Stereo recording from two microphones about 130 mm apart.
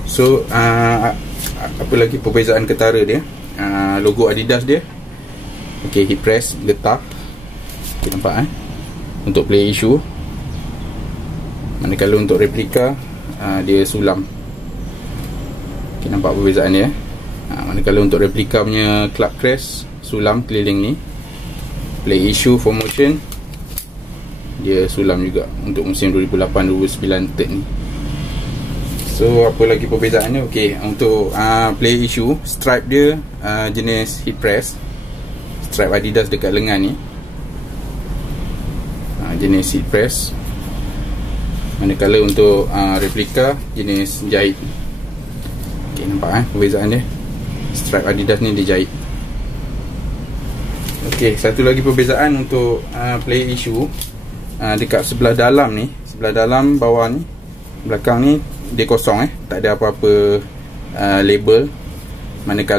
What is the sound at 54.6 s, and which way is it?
Speech, 15° left (ahead or behind).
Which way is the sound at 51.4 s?
15° left (ahead or behind).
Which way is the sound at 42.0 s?
30° left (ahead or behind).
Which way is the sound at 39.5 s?
30° left (ahead or behind).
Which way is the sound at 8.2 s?
45° left (ahead or behind).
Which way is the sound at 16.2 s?
35° left (ahead or behind).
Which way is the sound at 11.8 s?
35° left (ahead or behind).